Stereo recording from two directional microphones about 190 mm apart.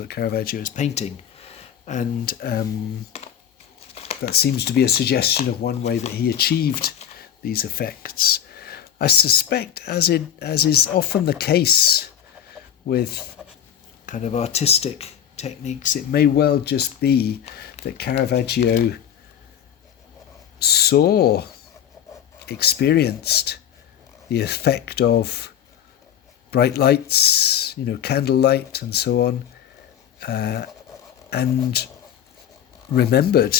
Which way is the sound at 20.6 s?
55° left (ahead or behind).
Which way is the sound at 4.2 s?
55° left (ahead or behind).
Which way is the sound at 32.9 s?
55° left (ahead or behind).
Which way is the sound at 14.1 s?
40° left (ahead or behind).